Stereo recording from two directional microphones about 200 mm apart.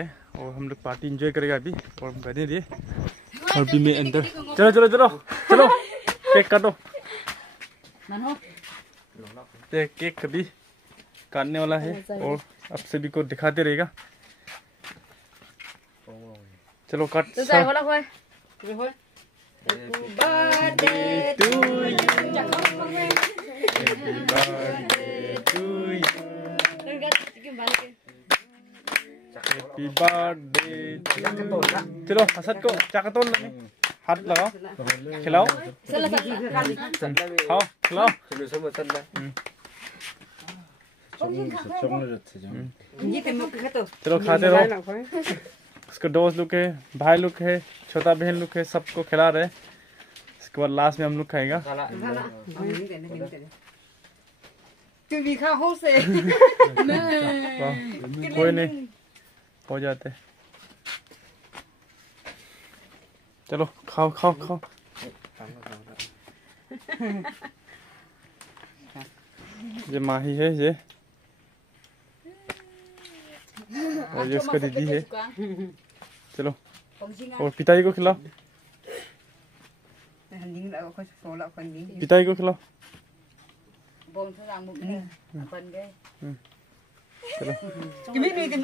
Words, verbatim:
और हम लोग पार्टी एंजॉय करेगा अभी और हम करने दिए और भी मैं अंदर चलो चलो चलो चलो केक काटो केक कभी काटने वाला है और अब सभी को दिखाते रहेगा चलो काट Happy birthday to you. चलो हसत को चाकतोल हाथ लगाओ खिलाओ हाँ खिलाओ चलो खाते रहो उसका दोस्त लोग है भाई लोग है छोटा बहन लोग है सबको खिला रहे इसके बाद लास्ट में हम लोग खाएगा कोई नहीं हो जाते चलो खाओ खाओ खाओ ये माही है ये और ये उसका दीदी है चलो और पिताजी को खिलाओ पिताजी को खिलाओ चलो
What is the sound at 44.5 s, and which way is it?
Speech, 15° left (ahead or behind).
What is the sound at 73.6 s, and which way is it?
Speech, 25° right (ahead or behind).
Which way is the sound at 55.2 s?
60° left (ahead or behind).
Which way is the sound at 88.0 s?
25° right (ahead or behind).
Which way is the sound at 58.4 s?
10° right (ahead or behind).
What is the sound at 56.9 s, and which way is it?
Speech, 60° right (ahead or behind).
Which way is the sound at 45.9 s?
10° right (ahead or behind).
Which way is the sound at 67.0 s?
30° right (ahead or behind).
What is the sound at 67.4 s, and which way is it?
Speech, 5° right (ahead or behind).